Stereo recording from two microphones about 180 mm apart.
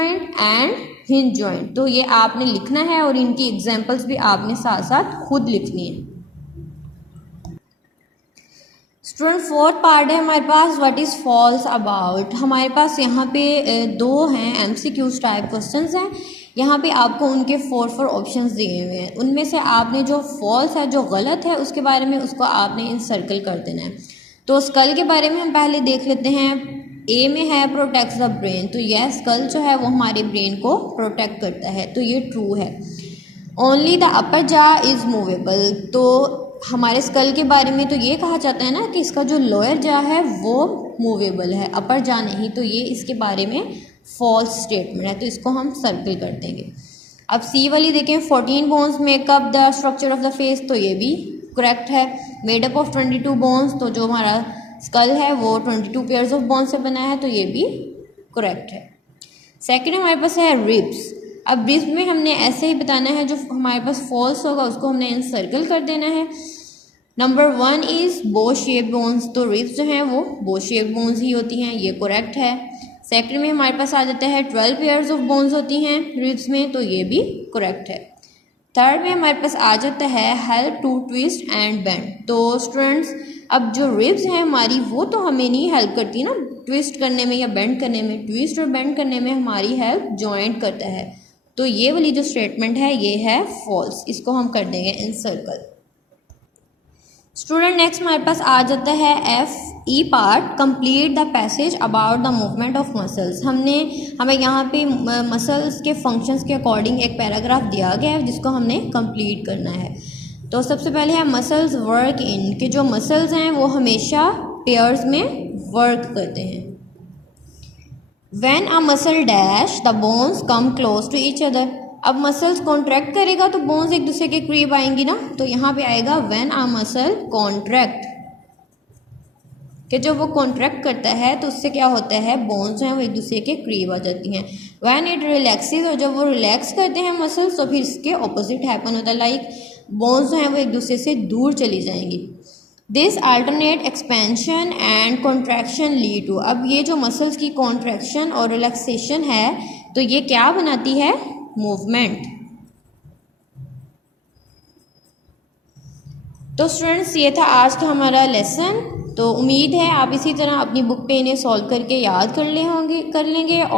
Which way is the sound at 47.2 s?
30° left (ahead or behind).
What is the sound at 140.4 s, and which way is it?
A woman's voice, 35° left (ahead or behind).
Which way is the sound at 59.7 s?
30° left (ahead or behind).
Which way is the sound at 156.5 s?
30° left (ahead or behind).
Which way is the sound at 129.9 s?
30° left (ahead or behind).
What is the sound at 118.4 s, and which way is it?
A woman's voice, 30° left (ahead or behind).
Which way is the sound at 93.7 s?
35° left (ahead or behind).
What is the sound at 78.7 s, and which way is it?
A woman's voice, 30° left (ahead or behind).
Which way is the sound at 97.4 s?
25° left (ahead or behind).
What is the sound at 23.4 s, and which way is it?
A woman's voice, 25° left (ahead or behind).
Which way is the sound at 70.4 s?
30° left (ahead or behind).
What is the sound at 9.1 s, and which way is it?
A woman's voice, 25° left (ahead or behind).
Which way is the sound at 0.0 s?
20° left (ahead or behind).